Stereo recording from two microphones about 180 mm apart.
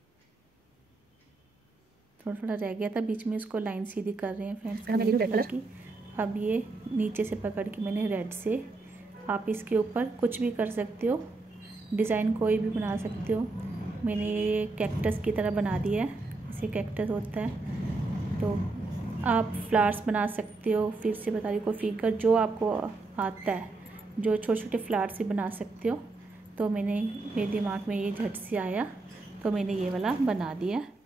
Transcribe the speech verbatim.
थोड़ा थोड़ा रह गया था, बीच में इसको लाइन सीधी कर रहे हैं फ्रेंड्स कलर की। अब ये नीचे से पकड़ के मैंने रेड से, आप इसके ऊपर कुछ भी कर सकते हो, डिज़ाइन कोई भी बना सकते हो। मैंने ये कैक्टस की तरह बना दिया है, जैसे कैक्टस होता है, तो आप फ्लावर्स बना सकते हो। फिर से बता रही हूँ, कोई फिगर जो आपको आता है, जो छोटे छोटे फ्लावर्स भी बना सकते हो। तो मैंने मेरे दिमाग में ये झट से आया तो मैंने ये वाला बना दिया।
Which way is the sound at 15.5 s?
5° right (ahead or behind).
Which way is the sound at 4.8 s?
60° right (ahead or behind).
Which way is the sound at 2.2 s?
10° right (ahead or behind).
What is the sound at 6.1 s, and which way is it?
A woman's voice, 10° right (ahead or behind).